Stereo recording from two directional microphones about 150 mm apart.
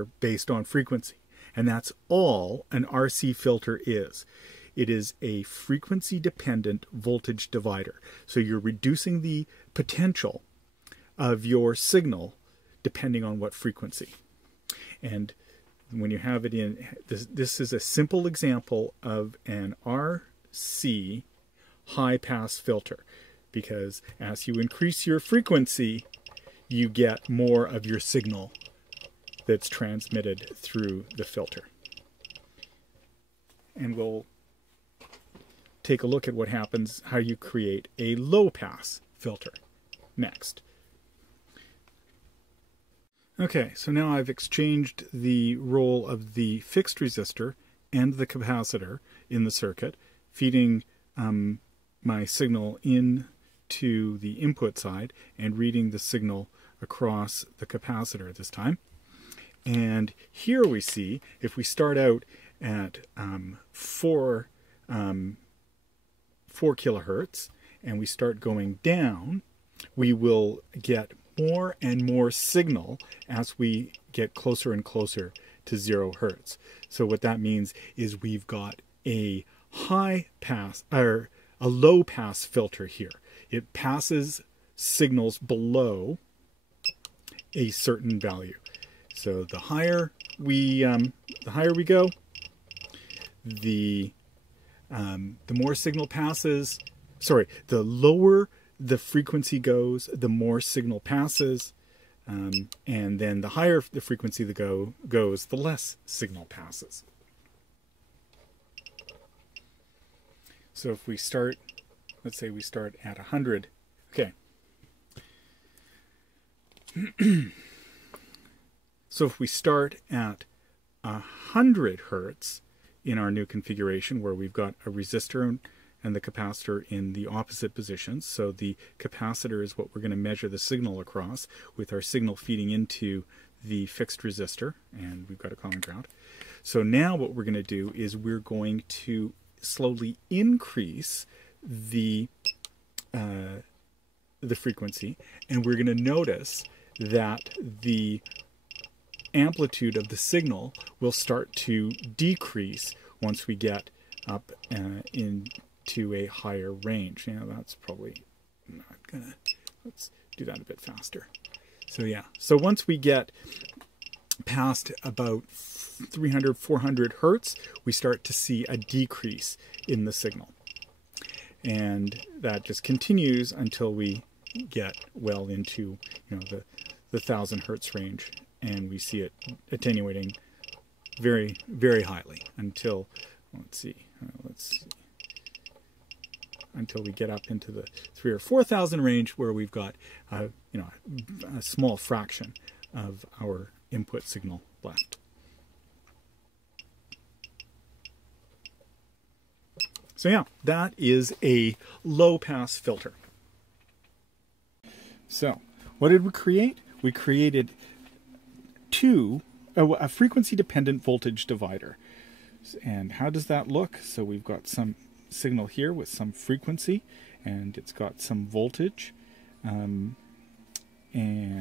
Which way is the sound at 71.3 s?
5° right (ahead or behind).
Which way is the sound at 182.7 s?
20° right (ahead or behind).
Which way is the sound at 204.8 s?
45° right (ahead or behind).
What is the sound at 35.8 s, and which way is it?
Speech, 20° right (ahead or behind).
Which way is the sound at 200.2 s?
15° right (ahead or behind).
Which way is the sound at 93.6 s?
20° right (ahead or behind).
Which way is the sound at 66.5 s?
15° right (ahead or behind).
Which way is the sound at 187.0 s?
20° right (ahead or behind).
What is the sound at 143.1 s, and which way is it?
Mechanisms, 15° right (ahead or behind).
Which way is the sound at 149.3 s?
20° right (ahead or behind).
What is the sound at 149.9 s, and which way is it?
Mechanisms, 10° right (ahead or behind).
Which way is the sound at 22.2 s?
20° right (ahead or behind).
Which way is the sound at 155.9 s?
20° right (ahead or behind).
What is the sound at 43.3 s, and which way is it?
Speech, 20° right (ahead or behind).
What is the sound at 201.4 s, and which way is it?
Speech, centre (ahead or behind).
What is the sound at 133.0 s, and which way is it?
Mechanisms, 15° right (ahead or behind).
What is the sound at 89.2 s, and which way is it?
Speech, 20° right (ahead or behind).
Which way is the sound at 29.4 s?
20° right (ahead or behind).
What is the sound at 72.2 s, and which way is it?
Speech, 15° right (ahead or behind).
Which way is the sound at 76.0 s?
5° right (ahead or behind).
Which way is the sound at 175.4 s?
25° right (ahead or behind).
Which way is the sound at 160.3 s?
20° right (ahead or behind).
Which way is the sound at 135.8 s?
15° right (ahead or behind).